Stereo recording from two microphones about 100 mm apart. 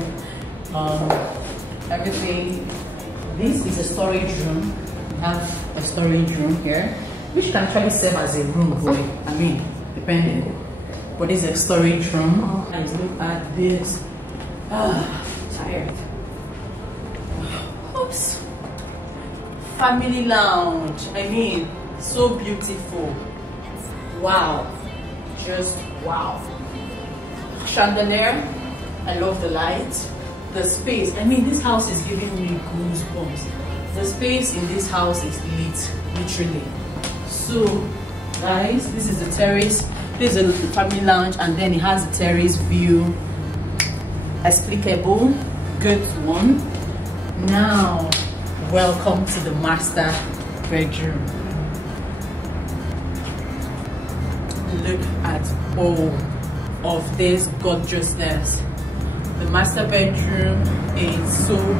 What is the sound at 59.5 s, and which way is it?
A woman's voice, 20° right (ahead or behind).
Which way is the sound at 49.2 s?
15° left (ahead or behind).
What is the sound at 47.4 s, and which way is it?
A woman's voice, 20° right (ahead or behind).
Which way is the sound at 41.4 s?
15° right (ahead or behind).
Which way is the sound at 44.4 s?
15° right (ahead or behind).